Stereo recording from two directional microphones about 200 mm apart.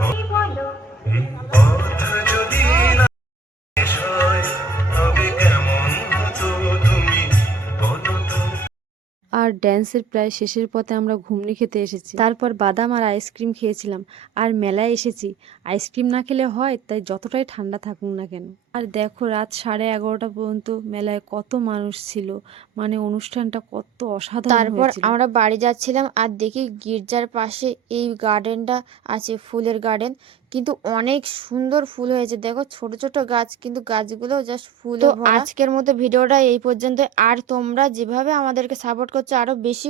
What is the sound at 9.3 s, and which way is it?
Speech, 45° right (ahead or behind).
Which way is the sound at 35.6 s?
40° right (ahead or behind).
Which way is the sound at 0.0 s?
10° left (ahead or behind).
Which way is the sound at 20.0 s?
30° right (ahead or behind).